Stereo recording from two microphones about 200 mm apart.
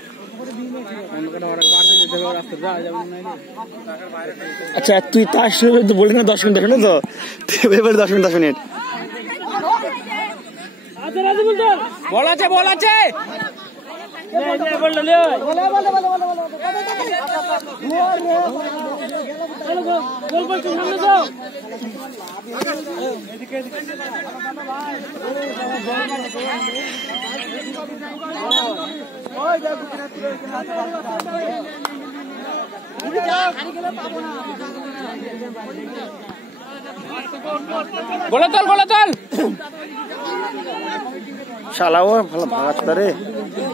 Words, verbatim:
আচ্ছা তুই তার তো বলি না দশ মিনিট দেখো না তো এবার দশ মিনিট দশ মিনিট বল আছে বল আছে গোলা তল গোলা তল শালা ও ভালো ভাগাত করে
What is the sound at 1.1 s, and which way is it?
Speech, 55° left (ahead or behind).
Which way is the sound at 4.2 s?
60° left (ahead or behind).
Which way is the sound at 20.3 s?
30° right (ahead or behind).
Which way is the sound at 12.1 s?
15° left (ahead or behind).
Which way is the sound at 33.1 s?
5° right (ahead or behind).